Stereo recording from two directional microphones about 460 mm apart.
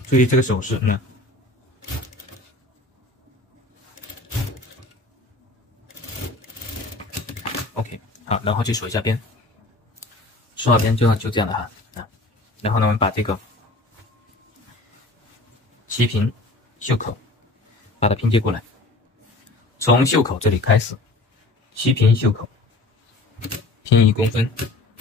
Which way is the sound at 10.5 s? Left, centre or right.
Centre.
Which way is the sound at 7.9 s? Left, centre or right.
Centre.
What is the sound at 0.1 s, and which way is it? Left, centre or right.
Speech, centre.